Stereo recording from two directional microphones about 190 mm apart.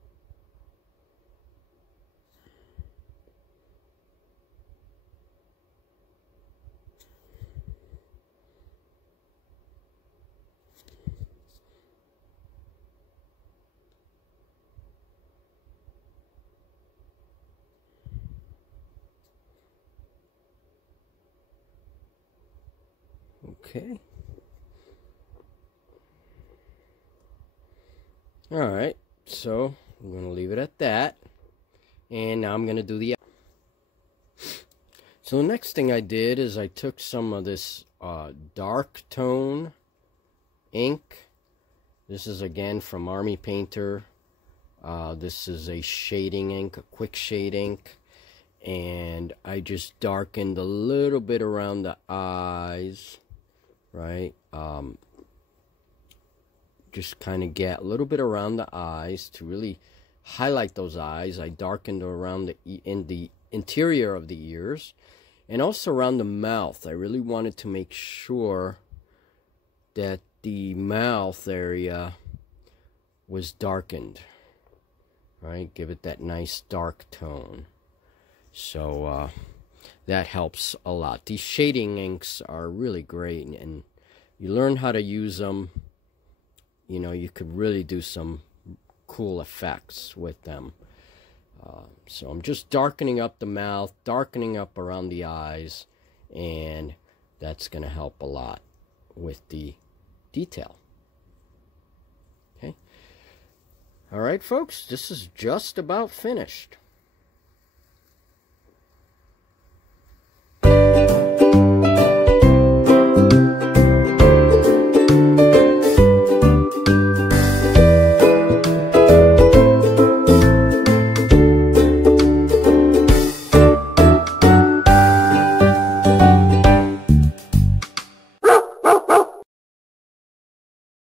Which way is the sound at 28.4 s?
25° left (ahead or behind).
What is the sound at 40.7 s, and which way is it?
Speech, 20° left (ahead or behind).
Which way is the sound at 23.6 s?
25° left (ahead or behind).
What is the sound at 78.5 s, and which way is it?
Speech, 40° left (ahead or behind).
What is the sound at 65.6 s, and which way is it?
Speech, 20° left (ahead or behind).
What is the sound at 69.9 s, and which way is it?
Speech, 25° left (ahead or behind).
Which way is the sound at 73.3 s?
25° left (ahead or behind).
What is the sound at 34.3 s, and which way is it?
Speech, 35° left (ahead or behind).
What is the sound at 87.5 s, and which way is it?
Speech, 25° left (ahead or behind).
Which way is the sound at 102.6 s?
30° left (ahead or behind).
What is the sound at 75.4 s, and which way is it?
Speech, 20° left (ahead or behind).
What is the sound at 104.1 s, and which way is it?
Speech, 25° left (ahead or behind).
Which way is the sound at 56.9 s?
20° left (ahead or behind).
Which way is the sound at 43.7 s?
20° left (ahead or behind).